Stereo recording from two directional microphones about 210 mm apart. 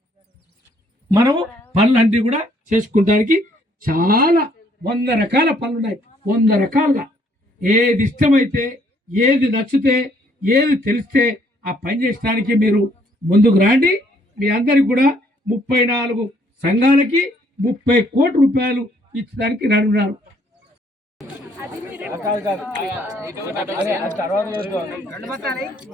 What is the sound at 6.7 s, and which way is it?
Speech, 40° right (ahead or behind).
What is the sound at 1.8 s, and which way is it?
Speech, 30° right (ahead or behind).